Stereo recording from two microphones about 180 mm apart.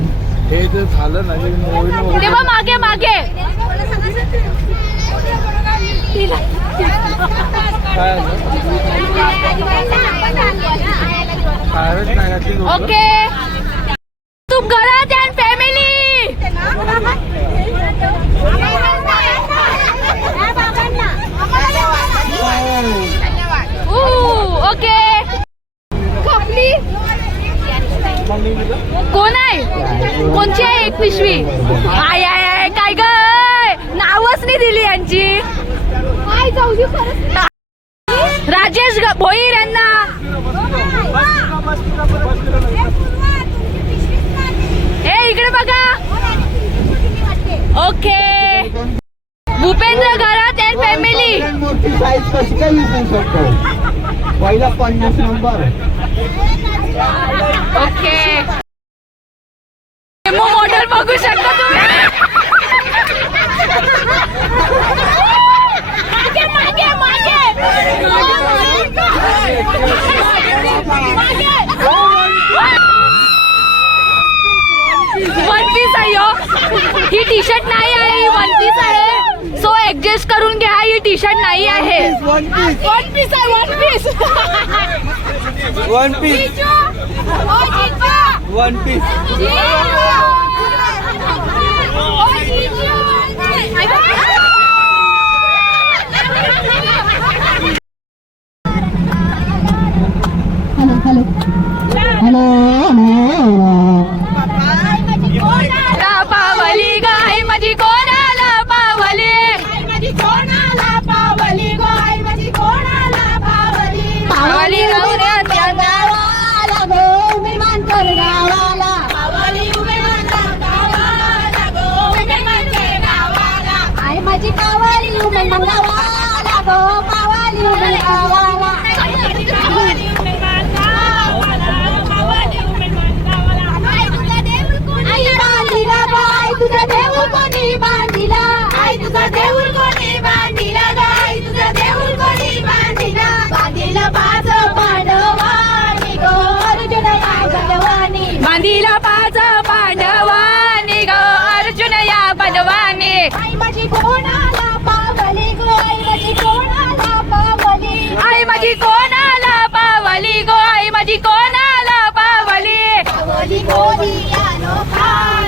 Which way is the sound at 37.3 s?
15° right (ahead or behind).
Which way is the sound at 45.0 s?
10° right (ahead or behind).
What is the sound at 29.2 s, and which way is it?
A woman's voice, centre (ahead or behind).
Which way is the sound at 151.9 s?
Centre (ahead or behind).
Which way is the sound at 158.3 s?
15° right (ahead or behind).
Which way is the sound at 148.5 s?
10° left (ahead or behind).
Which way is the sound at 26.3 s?
45° right (ahead or behind).